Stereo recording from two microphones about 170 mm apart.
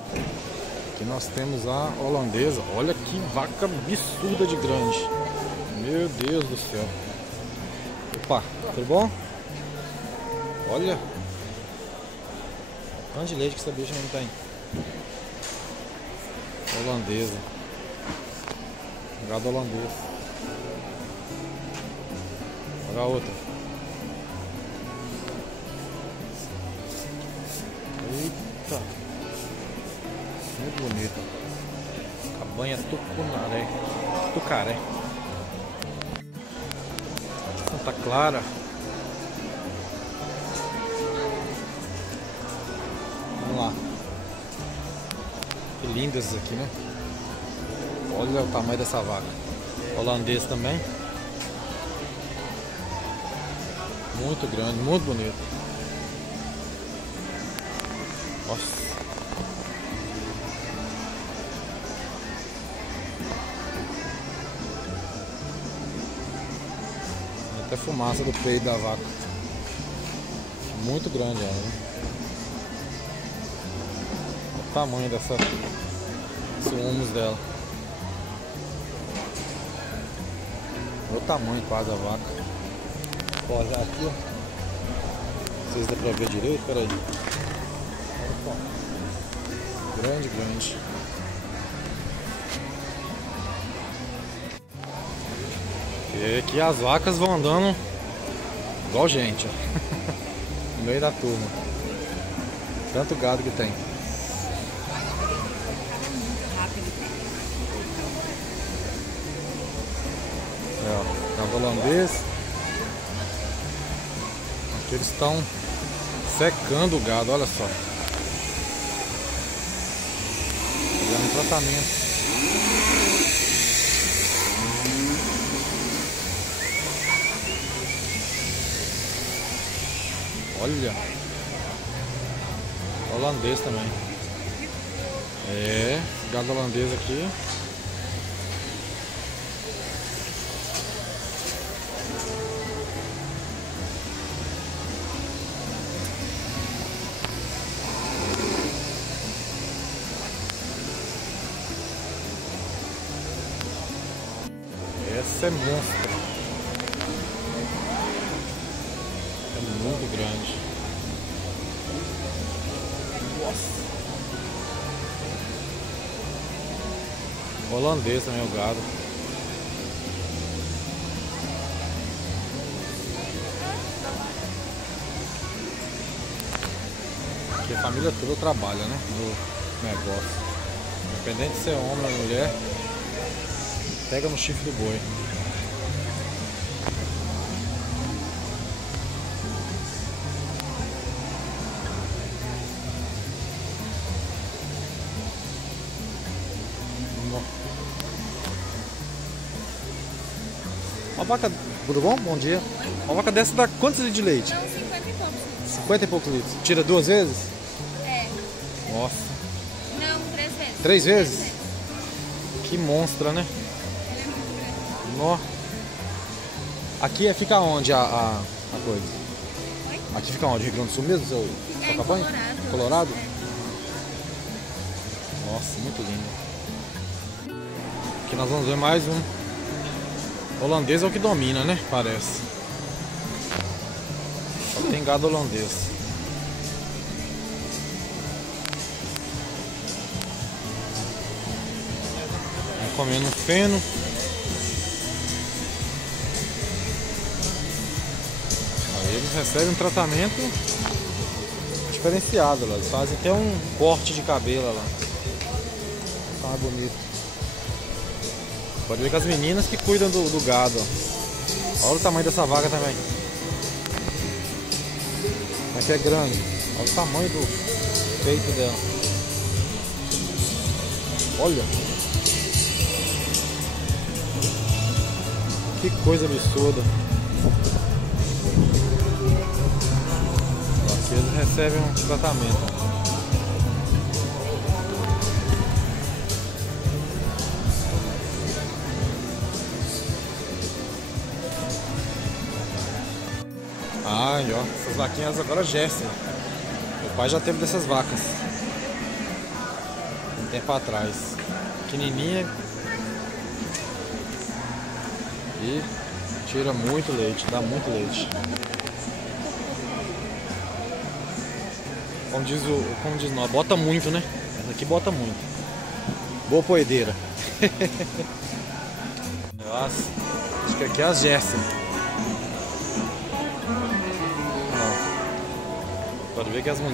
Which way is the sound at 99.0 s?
10° left (ahead or behind).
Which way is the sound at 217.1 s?
25° left (ahead or behind).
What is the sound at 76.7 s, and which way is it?
Speech, 5° left (ahead or behind).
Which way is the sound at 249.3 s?
5° left (ahead or behind).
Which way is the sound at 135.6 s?
5° left (ahead or behind).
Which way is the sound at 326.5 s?
Centre (ahead or behind).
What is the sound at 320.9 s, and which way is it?
Speech, 20° left (ahead or behind).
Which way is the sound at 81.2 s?
20° left (ahead or behind).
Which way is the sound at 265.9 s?
20° left (ahead or behind).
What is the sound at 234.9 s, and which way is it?
Speech, 10° left (ahead or behind).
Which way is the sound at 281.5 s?
5° left (ahead or behind).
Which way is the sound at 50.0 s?
10° left (ahead or behind).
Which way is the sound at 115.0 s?
10° left (ahead or behind).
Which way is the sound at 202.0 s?
20° left (ahead or behind).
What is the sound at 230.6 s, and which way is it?
Speech, 5° right (ahead or behind).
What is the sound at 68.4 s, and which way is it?
Speech, 20° left (ahead or behind).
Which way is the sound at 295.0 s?
5° left (ahead or behind).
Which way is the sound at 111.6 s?
15° left (ahead or behind).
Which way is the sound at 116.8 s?
10° left (ahead or behind).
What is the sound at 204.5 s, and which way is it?
Music, 70° left (ahead or behind).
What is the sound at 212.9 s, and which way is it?
Speech, 10° left (ahead or behind).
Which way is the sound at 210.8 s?
20° left (ahead or behind).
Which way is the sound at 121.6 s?
90° left.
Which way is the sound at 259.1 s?
10° left (ahead or behind).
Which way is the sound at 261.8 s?
15° left (ahead or behind).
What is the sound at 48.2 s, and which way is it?
Speech, 20° left (ahead or behind).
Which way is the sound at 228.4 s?
5° left (ahead or behind).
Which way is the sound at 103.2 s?
15° left (ahead or behind).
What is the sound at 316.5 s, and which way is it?
Speech, 15° left (ahead or behind).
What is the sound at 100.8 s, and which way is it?
Speech, 15° left (ahead or behind).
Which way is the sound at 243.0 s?
5° left (ahead or behind).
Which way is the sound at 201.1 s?
5° left (ahead or behind).